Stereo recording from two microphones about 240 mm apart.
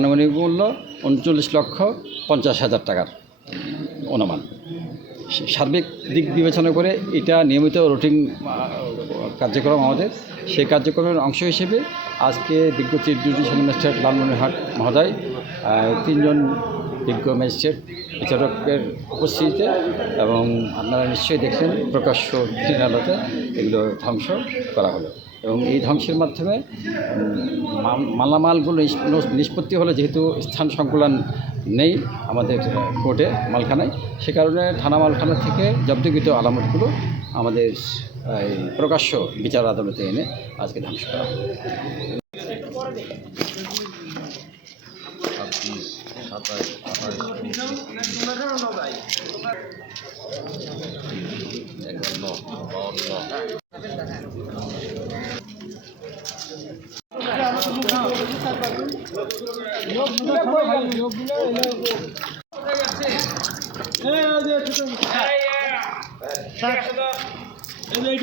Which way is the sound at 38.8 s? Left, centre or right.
Right.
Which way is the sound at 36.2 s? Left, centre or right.
Right.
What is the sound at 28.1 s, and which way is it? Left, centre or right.
A man's voice, right.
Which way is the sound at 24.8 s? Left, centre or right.
Right.